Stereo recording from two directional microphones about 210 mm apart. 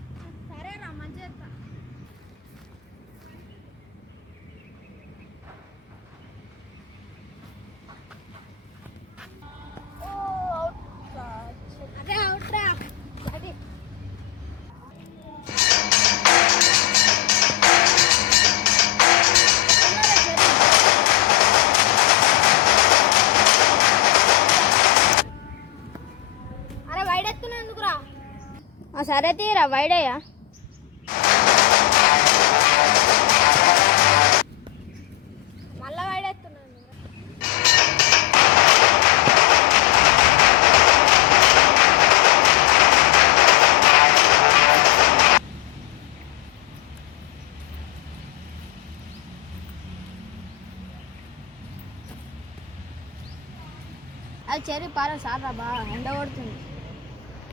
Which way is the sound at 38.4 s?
40° left (ahead or behind).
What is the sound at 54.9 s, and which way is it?
A woman's voice, centre (ahead or behind).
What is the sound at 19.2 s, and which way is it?
Music, 45° left (ahead or behind).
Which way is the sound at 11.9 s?
45° left (ahead or behind).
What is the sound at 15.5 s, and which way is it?
Music, 45° left (ahead or behind).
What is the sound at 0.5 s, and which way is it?
Vehicle, centre (ahead or behind).